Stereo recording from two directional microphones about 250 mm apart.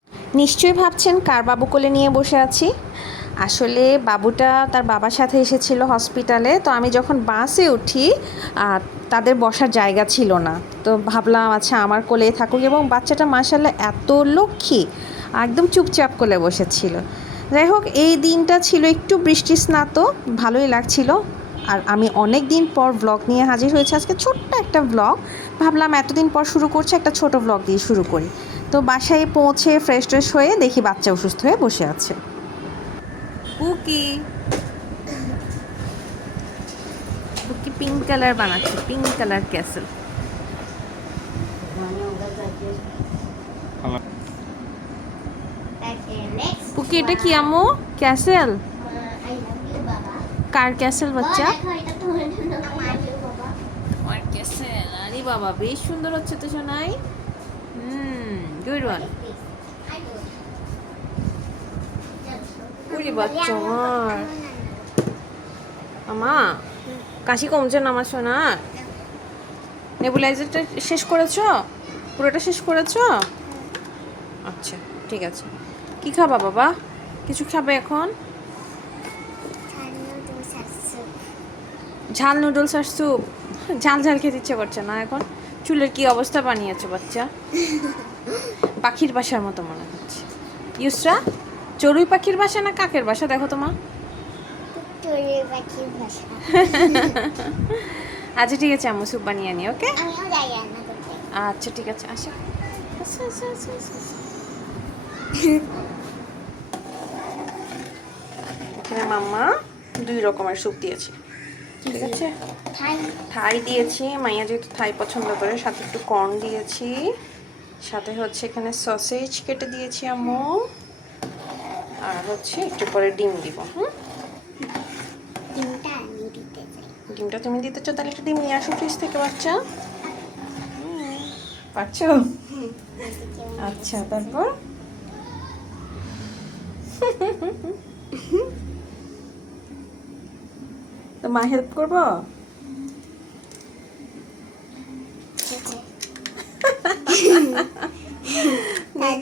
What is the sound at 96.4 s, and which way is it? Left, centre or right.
A woman's voice, centre.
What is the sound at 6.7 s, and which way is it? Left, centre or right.
A woman's voice, centre.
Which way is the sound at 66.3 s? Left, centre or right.
Centre.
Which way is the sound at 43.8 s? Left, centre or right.
Centre.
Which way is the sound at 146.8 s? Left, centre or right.
Centre.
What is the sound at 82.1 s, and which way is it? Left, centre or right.
A woman's voice, centre.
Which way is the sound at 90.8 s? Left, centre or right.
Centre.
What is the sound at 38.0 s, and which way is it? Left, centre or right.
Speech, centre.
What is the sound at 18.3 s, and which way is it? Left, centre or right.
A woman's voice, centre.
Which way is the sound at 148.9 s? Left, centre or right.
Centre.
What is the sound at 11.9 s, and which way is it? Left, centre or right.
A woman's voice, centre.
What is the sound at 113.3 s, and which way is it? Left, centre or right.
A woman's voice, centre.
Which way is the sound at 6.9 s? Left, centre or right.
Centre.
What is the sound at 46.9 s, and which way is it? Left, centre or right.
A woman's voice, centre.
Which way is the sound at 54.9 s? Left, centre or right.
Centre.